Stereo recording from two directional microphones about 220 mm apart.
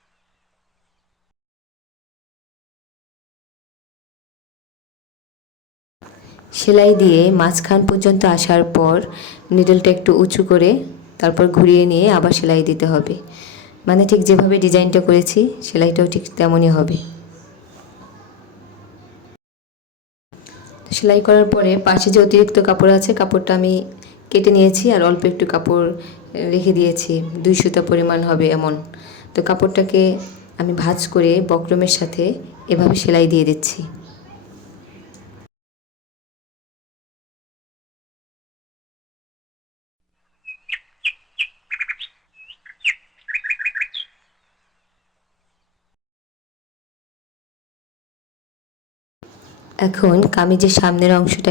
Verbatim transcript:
সেলাই দিয়ে মাঝখান পর্যন্ত আসার পর নিডলটা একটু উঁচু করে তারপর ঘুরিয়ে নিয়ে আবার সেলাই দিতে হবে। মানে ঠিক যেভাবে ডিজাইনটা করেছি সেলাইটাও ঠিক তেমনই হবে। সেলাই করার পরে পাশে যে অতিরিক্ত কাপড় আছে কাপড়টা আমি কেটে নিয়েছি আর অল্প একটু কাপড় রেখে দিয়েছি, দুই সুতা পরিমাণ হবে এমন। তো কাপড়টাকে আমি ভাঁজ করে বক্রমের সাথে এভাবে সেলাই দিয়ে দিচ্ছি। এখন কামিজের সামনের অংশটা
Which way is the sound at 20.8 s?
50° left (ahead or behind).